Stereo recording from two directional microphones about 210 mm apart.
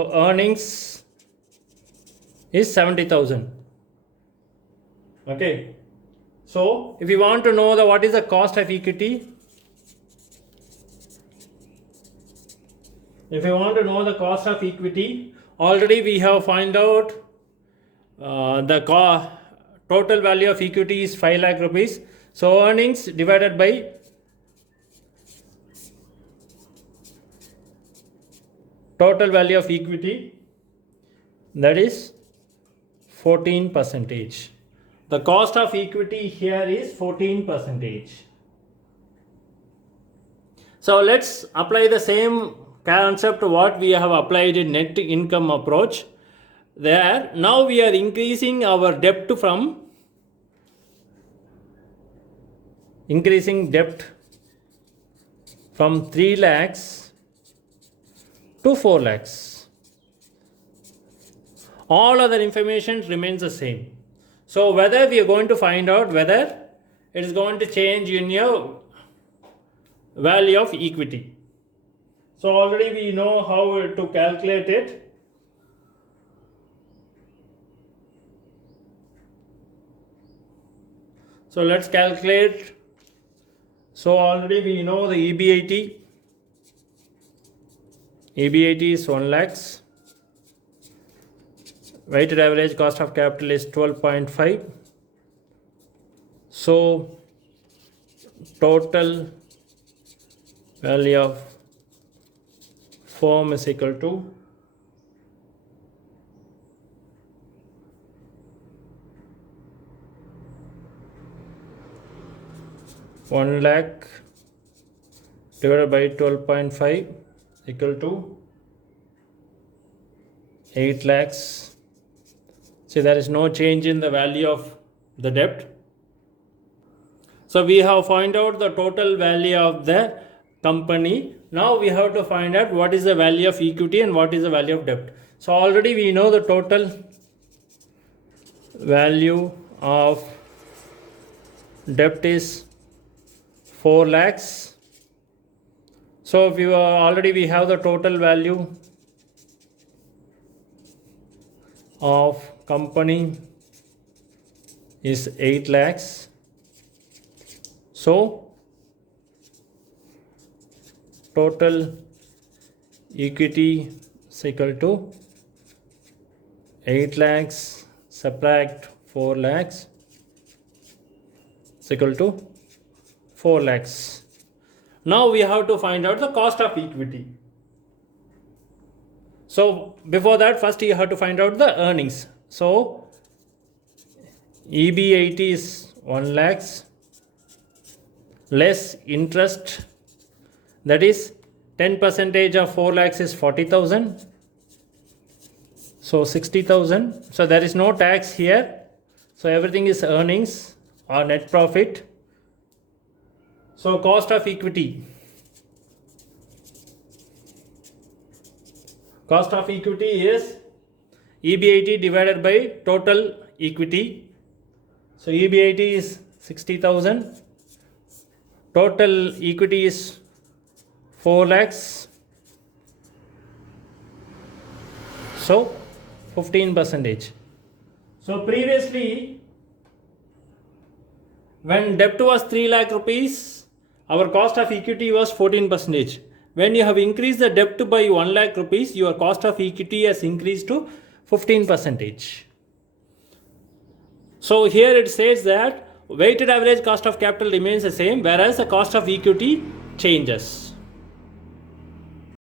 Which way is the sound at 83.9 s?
55° right (ahead or behind).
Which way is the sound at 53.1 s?
50° right (ahead or behind).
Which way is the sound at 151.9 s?
55° right (ahead or behind).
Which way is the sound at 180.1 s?
45° right (ahead or behind).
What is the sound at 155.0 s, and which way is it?
Speech, 50° right (ahead or behind).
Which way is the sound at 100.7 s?
55° right (ahead or behind).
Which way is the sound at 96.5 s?
55° right (ahead or behind).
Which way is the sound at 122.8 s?
55° right (ahead or behind).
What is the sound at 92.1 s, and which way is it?
A man's voice, 55° right (ahead or behind).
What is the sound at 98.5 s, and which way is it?
Speech, 55° right (ahead or behind).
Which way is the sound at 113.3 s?
55° right (ahead or behind).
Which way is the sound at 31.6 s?
50° right (ahead or behind).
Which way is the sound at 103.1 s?
55° right (ahead or behind).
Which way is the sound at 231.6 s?
45° right (ahead or behind).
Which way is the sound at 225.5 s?
50° right (ahead or behind).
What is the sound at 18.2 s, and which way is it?
A man's voice, 40° right (ahead or behind).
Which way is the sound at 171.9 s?
50° right (ahead or behind).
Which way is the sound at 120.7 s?
55° right (ahead or behind).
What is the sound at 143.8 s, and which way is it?
Speech, 50° right (ahead or behind).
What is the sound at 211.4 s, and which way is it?
Speech, 50° right (ahead or behind).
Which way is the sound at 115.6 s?
55° right (ahead or behind).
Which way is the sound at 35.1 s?
25° right (ahead or behind).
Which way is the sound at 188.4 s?
55° right (ahead or behind).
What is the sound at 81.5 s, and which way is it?
A man's voice, 40° right (ahead or behind).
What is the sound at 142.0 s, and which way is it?
Speech, 50° right (ahead or behind).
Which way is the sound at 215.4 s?
55° right (ahead or behind).